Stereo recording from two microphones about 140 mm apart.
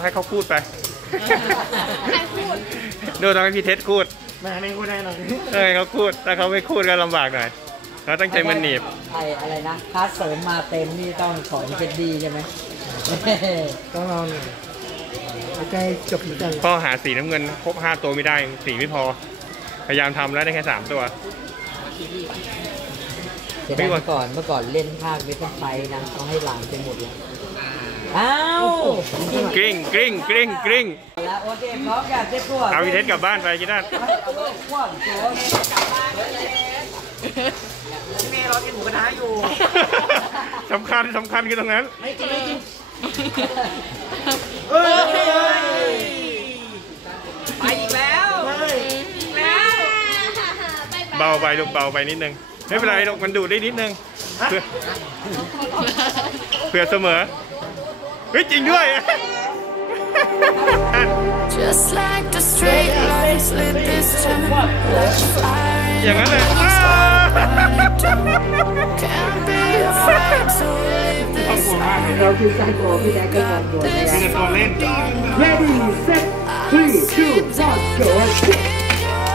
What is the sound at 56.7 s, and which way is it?
Speech, 5° right (ahead or behind).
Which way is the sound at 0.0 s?
15° right (ahead or behind).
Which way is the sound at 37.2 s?
60° left (ahead or behind).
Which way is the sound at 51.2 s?
5° right (ahead or behind).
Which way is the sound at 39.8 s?
Centre (ahead or behind).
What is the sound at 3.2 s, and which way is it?
Speech, centre (ahead or behind).